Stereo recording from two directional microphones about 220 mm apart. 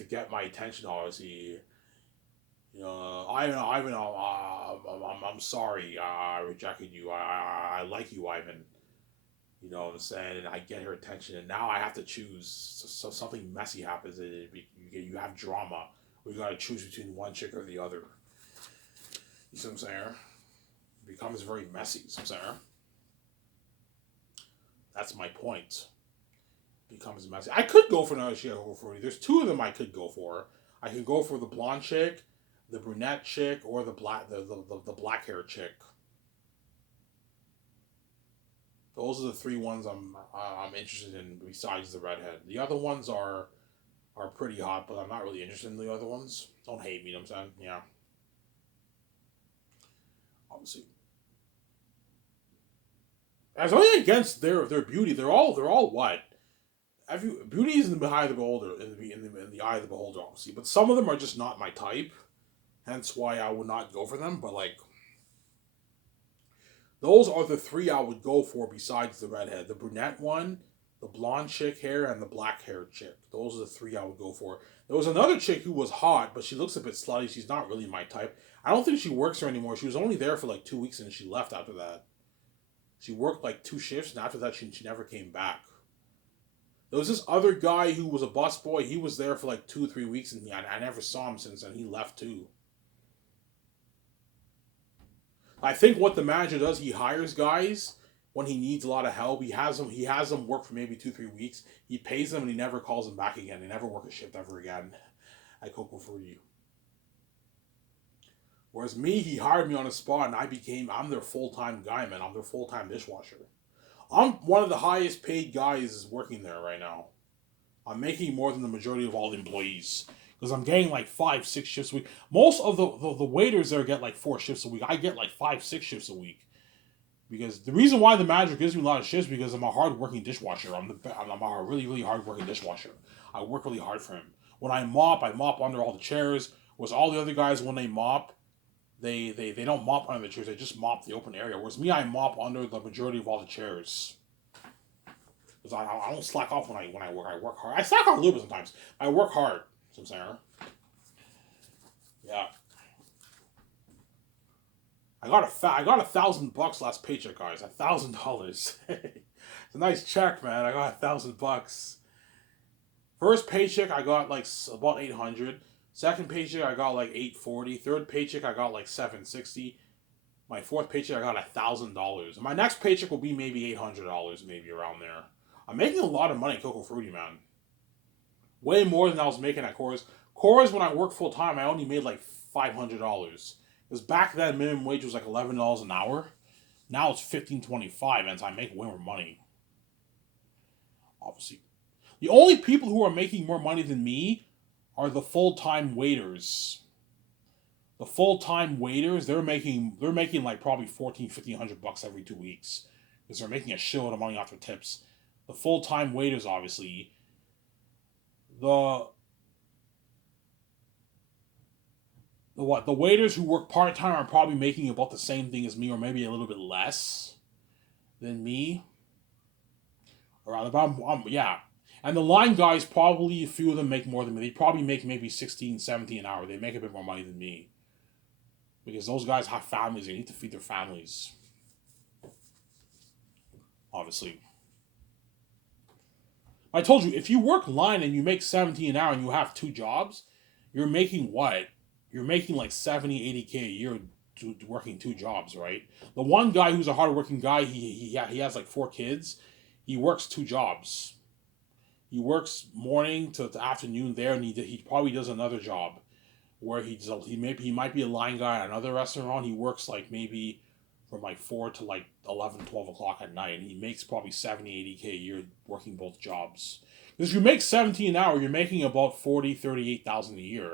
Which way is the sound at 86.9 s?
35° right (ahead or behind).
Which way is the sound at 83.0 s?
35° right (ahead or behind).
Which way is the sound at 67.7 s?
35° right (ahead or behind).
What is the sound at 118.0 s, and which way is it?
Speech, 35° right (ahead or behind).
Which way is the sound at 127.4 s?
20° right (ahead or behind).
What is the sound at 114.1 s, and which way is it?
Speech, 35° right (ahead or behind).